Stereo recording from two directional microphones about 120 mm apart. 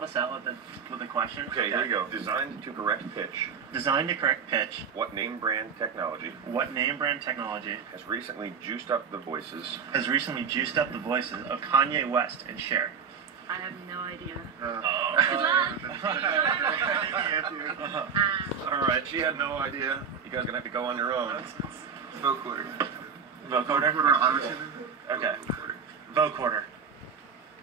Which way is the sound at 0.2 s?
40° right (ahead or behind).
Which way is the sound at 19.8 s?
35° right (ahead or behind).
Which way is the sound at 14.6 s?
35° right (ahead or behind).